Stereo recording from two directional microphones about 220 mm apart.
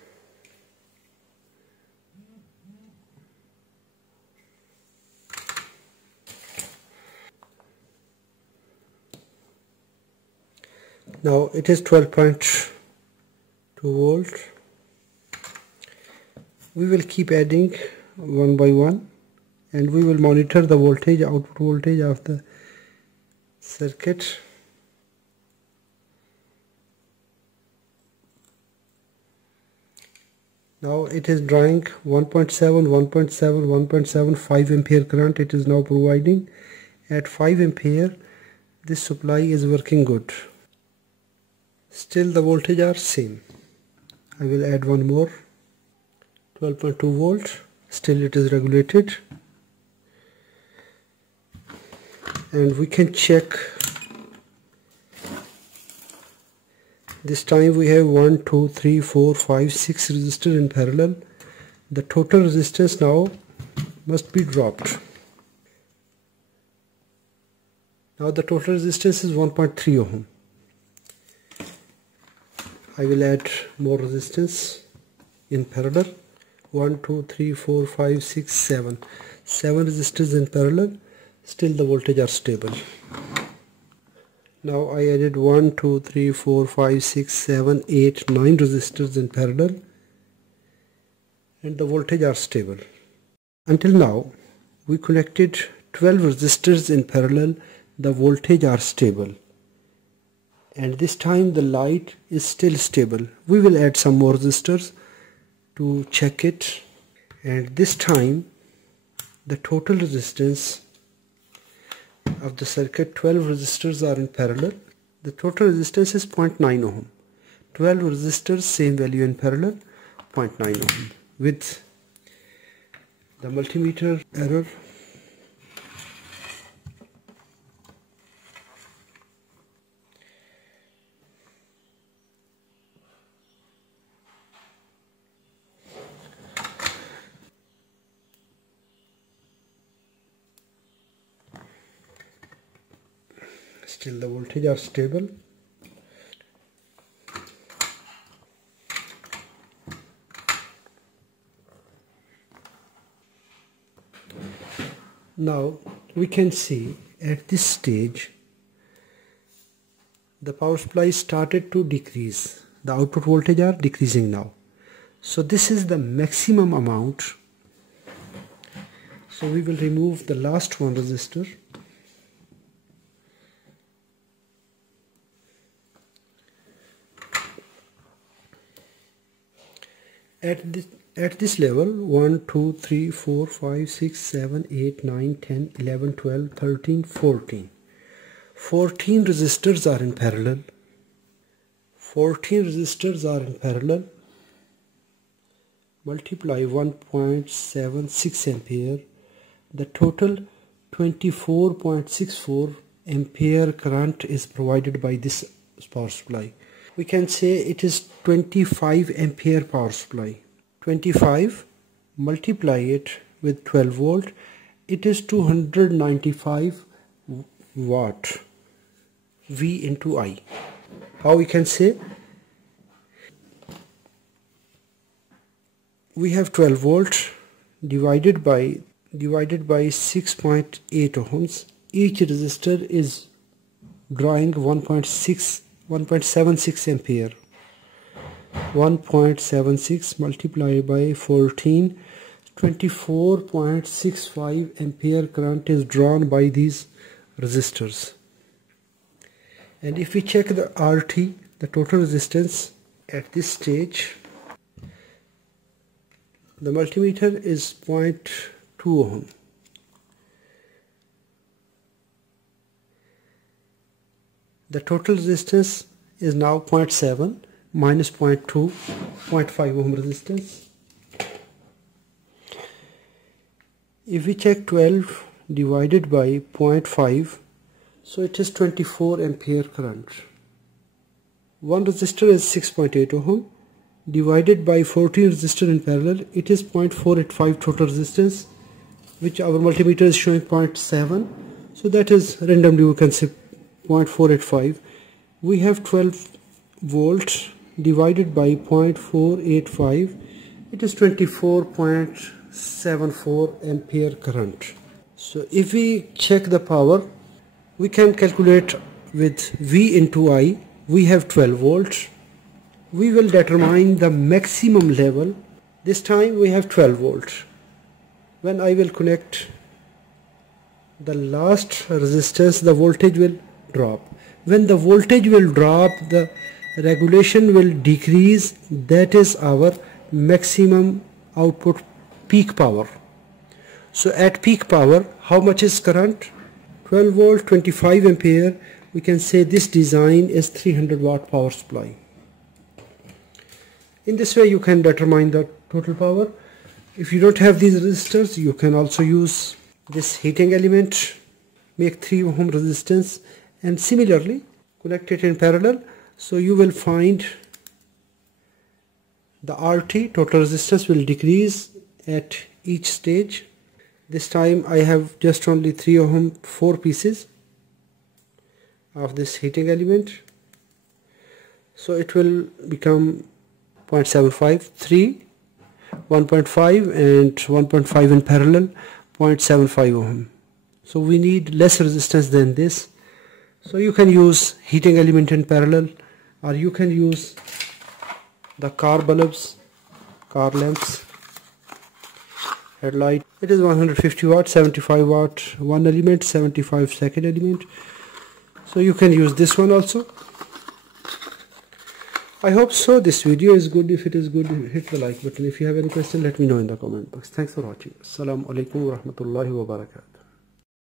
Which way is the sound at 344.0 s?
45° right (ahead or behind).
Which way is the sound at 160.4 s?
45° right (ahead or behind).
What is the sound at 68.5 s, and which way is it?
Speech, 40° right (ahead or behind).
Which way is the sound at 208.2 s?
50° right (ahead or behind).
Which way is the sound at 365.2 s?
45° right (ahead or behind).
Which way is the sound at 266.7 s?
35° right (ahead or behind).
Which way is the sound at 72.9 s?
50° right (ahead or behind).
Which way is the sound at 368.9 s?
50° right (ahead or behind).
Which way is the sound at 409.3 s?
15° right (ahead or behind).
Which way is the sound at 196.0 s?
30° right (ahead or behind).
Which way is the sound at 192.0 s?
50° right (ahead or behind).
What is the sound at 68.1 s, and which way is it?
A man's voice, 50° right (ahead or behind).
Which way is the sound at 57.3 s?
50° right (ahead or behind).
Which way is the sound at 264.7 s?
50° right (ahead or behind).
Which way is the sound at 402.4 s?
50° right (ahead or behind).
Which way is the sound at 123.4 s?
50° right (ahead or behind).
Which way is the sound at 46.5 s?
35° right (ahead or behind).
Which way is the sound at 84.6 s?
45° right (ahead or behind).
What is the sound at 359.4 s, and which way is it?
Speech, 35° right (ahead or behind).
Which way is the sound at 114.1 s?
45° right (ahead or behind).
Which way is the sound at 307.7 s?
45° right (ahead or behind).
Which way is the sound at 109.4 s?
50° right (ahead or behind).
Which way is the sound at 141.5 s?
15° right (ahead or behind).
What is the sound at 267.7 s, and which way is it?
Speech, 50° right (ahead or behind).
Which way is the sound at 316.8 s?
45° right (ahead or behind).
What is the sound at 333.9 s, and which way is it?
Speech, 50° right (ahead or behind).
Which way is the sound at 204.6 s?
45° right (ahead or behind).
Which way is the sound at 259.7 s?
45° right (ahead or behind).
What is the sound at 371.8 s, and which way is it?
Speech, 50° right (ahead or behind).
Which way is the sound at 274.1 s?
30° right (ahead or behind).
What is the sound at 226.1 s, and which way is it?
Speech, 40° right (ahead or behind).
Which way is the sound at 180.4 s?
40° right (ahead or behind).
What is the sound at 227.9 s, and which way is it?
Speech, 35° right (ahead or behind).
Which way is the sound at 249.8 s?
40° right (ahead or behind).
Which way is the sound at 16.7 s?
50° right (ahead or behind).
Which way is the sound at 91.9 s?
50° right (ahead or behind).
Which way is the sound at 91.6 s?
35° right (ahead or behind).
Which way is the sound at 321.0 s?
50° right (ahead or behind).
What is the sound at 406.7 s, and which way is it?
Speech, 25° right (ahead or behind).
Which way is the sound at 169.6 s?
40° right (ahead or behind).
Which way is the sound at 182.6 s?
50° right (ahead or behind).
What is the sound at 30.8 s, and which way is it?
Speech, 50° right (ahead or behind).